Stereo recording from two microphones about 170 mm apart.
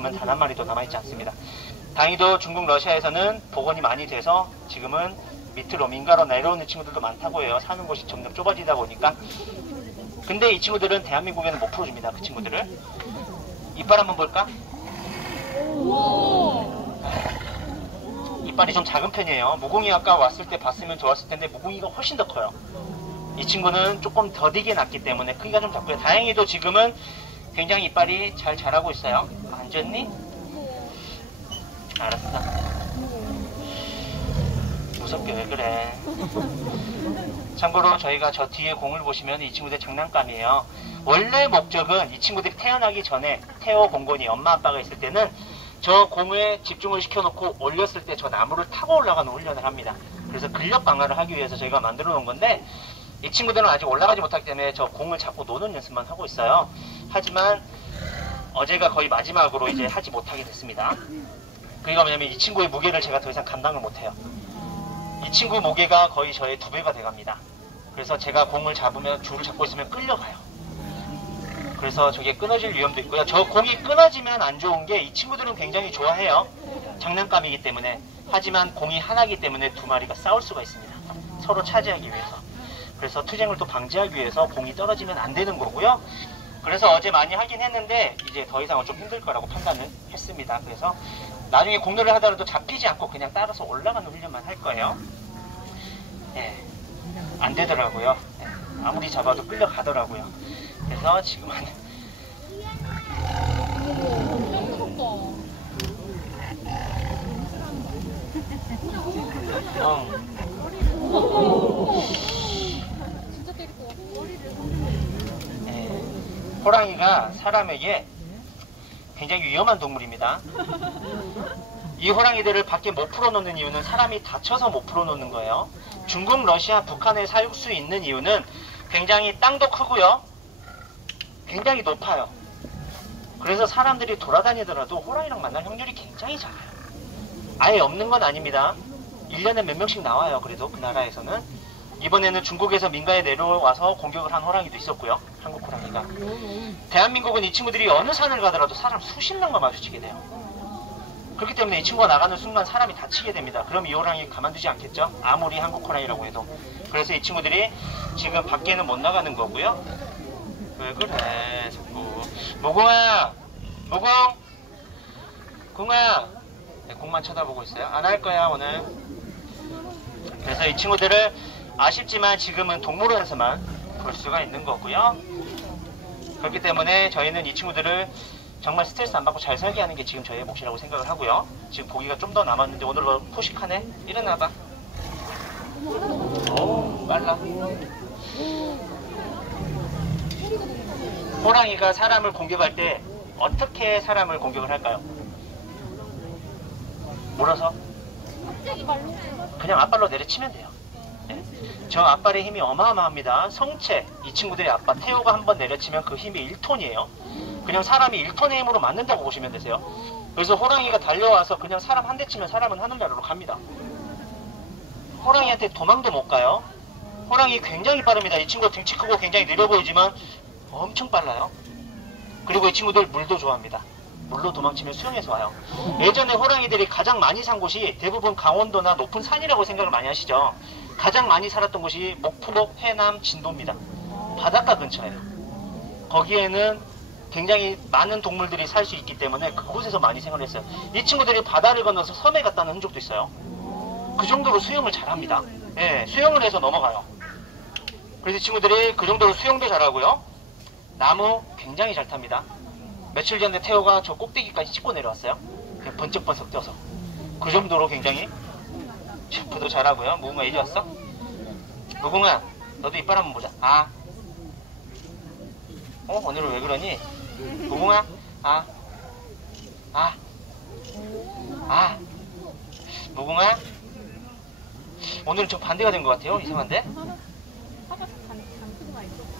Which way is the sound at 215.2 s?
30° left (ahead or behind).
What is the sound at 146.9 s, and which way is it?
Speech, 30° left (ahead or behind).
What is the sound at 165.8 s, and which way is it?
A man's voice, 30° left (ahead or behind).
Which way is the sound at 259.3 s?
30° left (ahead or behind).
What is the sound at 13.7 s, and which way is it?
Speech, 30° left (ahead or behind).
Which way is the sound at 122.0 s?
30° left (ahead or behind).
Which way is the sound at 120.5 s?
40° right (ahead or behind).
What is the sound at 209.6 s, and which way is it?
Speech, 35° left (ahead or behind).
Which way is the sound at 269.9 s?
35° left (ahead or behind).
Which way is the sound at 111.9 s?
30° left (ahead or behind).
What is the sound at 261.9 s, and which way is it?
Speech, 30° left (ahead or behind).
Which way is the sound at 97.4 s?
35° left (ahead or behind).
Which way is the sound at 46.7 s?
30° left (ahead or behind).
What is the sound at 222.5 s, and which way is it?
Speech, 30° left (ahead or behind).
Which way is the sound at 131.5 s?
30° left (ahead or behind).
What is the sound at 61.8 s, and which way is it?
Speech, 30° left (ahead or behind).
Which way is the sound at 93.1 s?
35° left (ahead or behind).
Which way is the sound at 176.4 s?
30° left (ahead or behind).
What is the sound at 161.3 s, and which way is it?
Speech, 35° left (ahead or behind).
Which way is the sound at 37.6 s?
30° left (ahead or behind).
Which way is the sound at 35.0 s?
30° left (ahead or behind).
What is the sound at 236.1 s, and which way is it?
A man's voice, 30° left (ahead or behind).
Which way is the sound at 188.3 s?
35° left (ahead or behind).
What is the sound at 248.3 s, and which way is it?
A man's voice, 30° left (ahead or behind).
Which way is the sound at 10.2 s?
30° left (ahead or behind).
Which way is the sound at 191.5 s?
35° left (ahead or behind).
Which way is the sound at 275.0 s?
35° left (ahead or behind).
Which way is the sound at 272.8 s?
30° left (ahead or behind).